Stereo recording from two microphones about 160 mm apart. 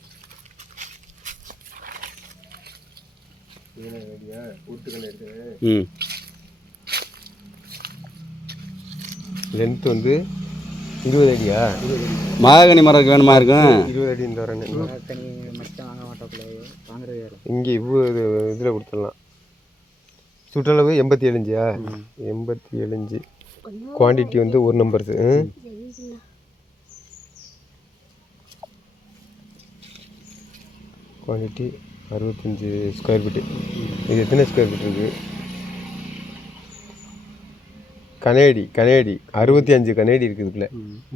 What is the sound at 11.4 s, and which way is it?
Speech, 15° left (ahead or behind).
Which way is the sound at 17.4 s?
10° left (ahead or behind).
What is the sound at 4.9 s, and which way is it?
Speech, 80° right.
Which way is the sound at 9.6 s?
30° left (ahead or behind).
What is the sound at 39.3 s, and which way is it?
Speech, 40° left (ahead or behind).